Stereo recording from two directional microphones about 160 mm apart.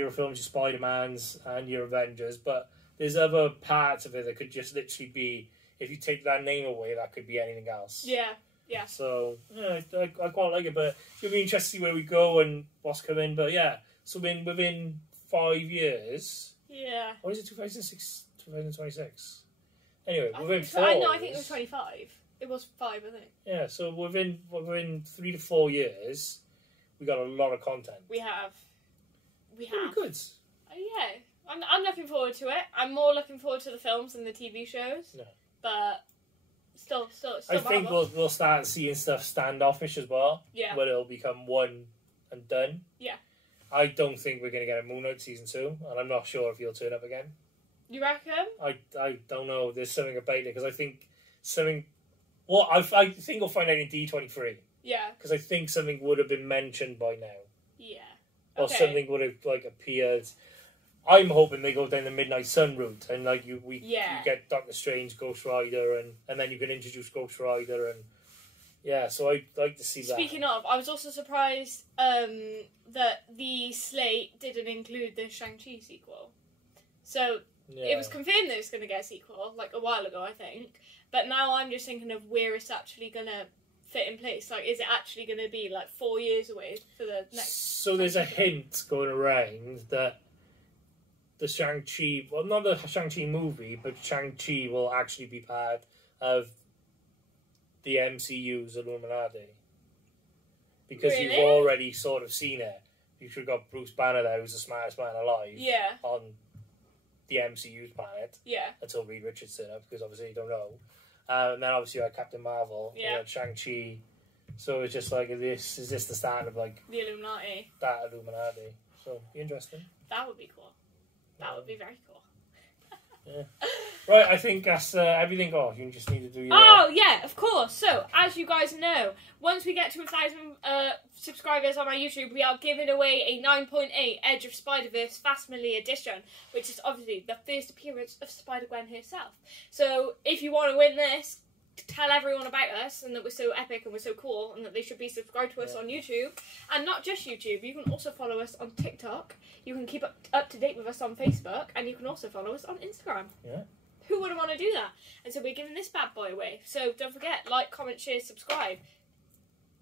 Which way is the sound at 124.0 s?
25° right (ahead or behind).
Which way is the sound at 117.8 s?
20° right (ahead or behind).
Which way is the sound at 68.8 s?
20° right (ahead or behind).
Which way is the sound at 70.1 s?
Centre (ahead or behind).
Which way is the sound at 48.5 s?
25° right (ahead or behind).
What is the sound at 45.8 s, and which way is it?
A man's voice, 20° right (ahead or behind).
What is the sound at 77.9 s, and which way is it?
A woman's voice, centre (ahead or behind).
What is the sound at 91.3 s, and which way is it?
Speech, 20° right (ahead or behind).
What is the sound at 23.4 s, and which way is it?
Speech, 20° right (ahead or behind).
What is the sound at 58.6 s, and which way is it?
A man's voice, 15° right (ahead or behind).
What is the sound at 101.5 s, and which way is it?
Speech, 20° right (ahead or behind).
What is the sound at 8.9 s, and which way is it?
Speech, 20° right (ahead or behind).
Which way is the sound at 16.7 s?
5° right (ahead or behind).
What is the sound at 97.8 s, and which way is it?
Speech, 20° right (ahead or behind).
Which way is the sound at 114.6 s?
20° right (ahead or behind).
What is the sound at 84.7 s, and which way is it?
A woman's voice, centre (ahead or behind).